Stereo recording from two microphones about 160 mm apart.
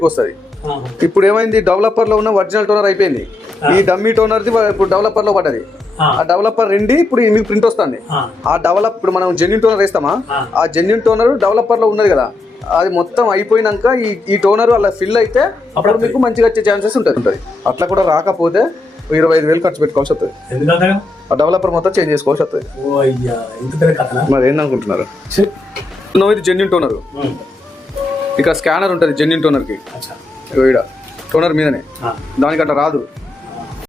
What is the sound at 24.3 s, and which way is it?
Speech, 20° right (ahead or behind).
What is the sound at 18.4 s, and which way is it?
Speech, centre (ahead or behind).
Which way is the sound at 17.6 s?
20° right (ahead or behind).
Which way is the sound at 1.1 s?
10° right (ahead or behind).